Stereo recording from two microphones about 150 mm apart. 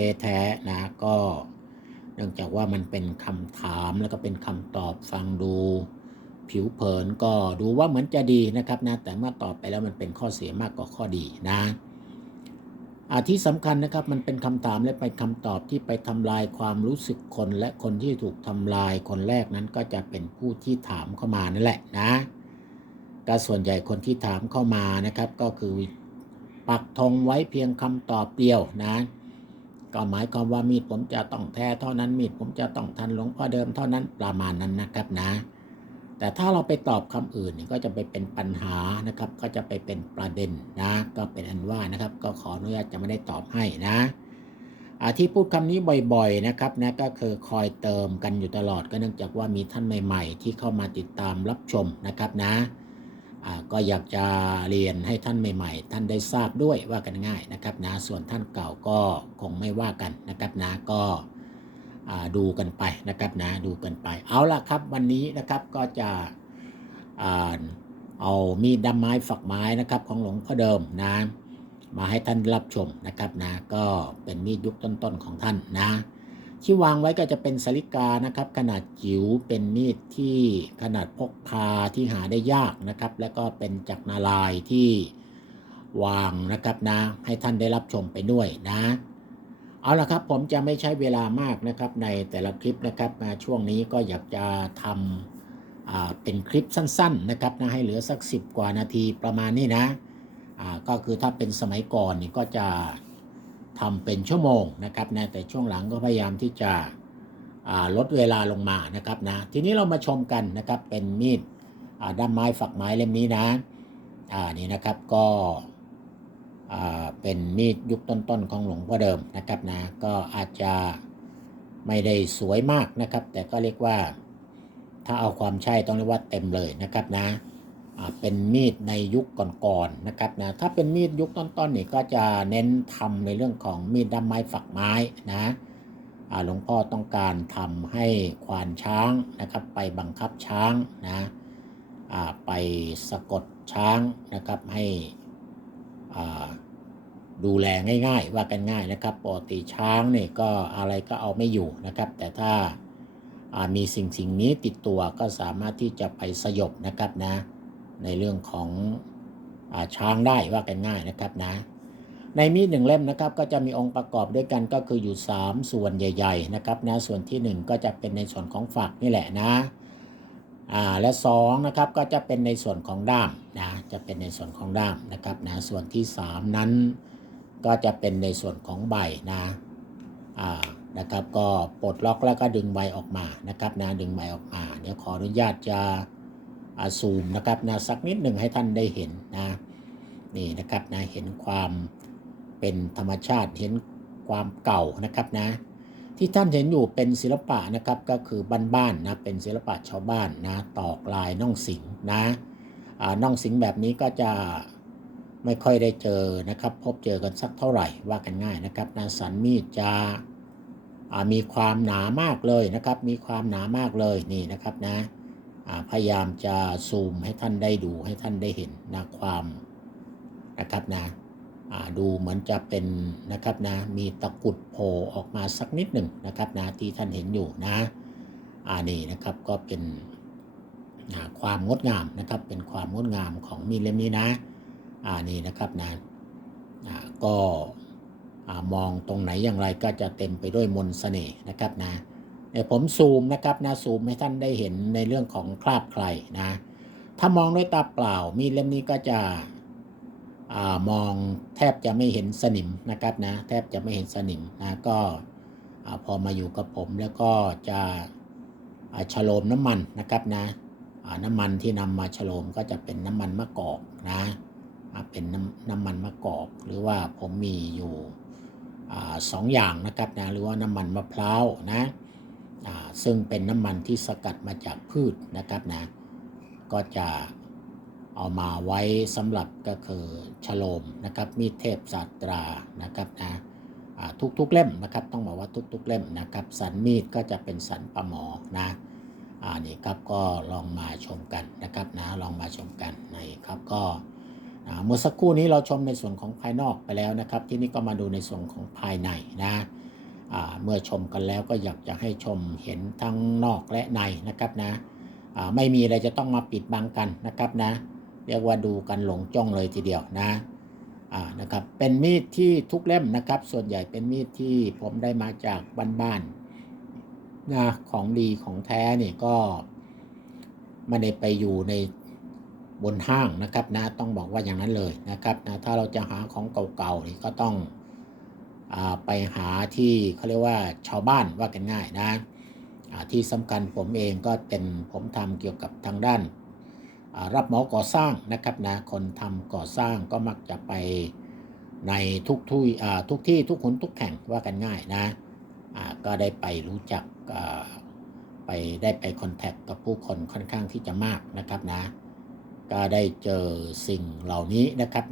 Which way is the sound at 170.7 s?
35° right (ahead or behind).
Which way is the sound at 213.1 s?
40° right (ahead or behind).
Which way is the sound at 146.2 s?
40° right (ahead or behind).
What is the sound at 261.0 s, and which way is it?
Speech, 40° right (ahead or behind).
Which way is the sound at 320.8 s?
40° right (ahead or behind).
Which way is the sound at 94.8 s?
45° right (ahead or behind).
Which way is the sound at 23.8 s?
45° right (ahead or behind).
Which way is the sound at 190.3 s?
40° right (ahead or behind).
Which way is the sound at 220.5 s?
40° right (ahead or behind).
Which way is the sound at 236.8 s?
40° right (ahead or behind).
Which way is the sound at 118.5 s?
35° right (ahead or behind).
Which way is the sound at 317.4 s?
40° right (ahead or behind).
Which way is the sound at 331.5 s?
40° right (ahead or behind).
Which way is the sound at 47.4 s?
50° right (ahead or behind).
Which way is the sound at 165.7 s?
35° right (ahead or behind).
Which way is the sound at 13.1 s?
40° right (ahead or behind).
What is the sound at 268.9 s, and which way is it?
Speech, 40° right (ahead or behind).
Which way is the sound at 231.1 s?
40° right (ahead or behind).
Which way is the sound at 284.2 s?
40° right (ahead or behind).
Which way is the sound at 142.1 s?
40° right (ahead or behind).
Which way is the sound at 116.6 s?
40° right (ahead or behind).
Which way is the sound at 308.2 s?
40° right (ahead or behind).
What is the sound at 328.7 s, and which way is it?
Speech, 40° right (ahead or behind).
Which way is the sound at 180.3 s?
35° right (ahead or behind).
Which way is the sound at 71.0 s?
40° right (ahead or behind).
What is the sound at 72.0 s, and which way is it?
Speech, 40° right (ahead or behind).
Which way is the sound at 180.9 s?
40° right (ahead or behind).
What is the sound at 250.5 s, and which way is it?
Speech, 40° right (ahead or behind).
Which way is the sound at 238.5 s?
40° right (ahead or behind).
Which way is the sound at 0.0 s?
50° right (ahead or behind).